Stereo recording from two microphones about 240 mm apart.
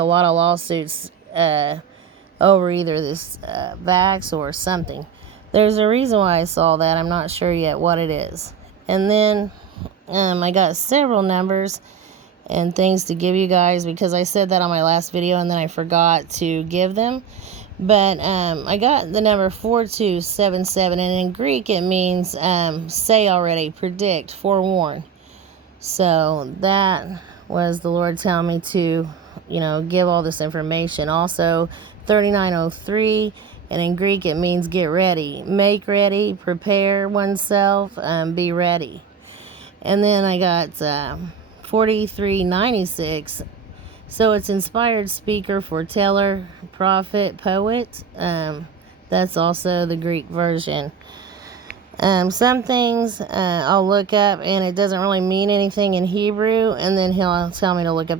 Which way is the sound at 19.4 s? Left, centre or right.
Right.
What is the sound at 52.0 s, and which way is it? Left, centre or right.
Speech, centre.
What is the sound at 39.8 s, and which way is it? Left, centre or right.
Speech, right.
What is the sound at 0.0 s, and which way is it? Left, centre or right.
A woman's voice, right.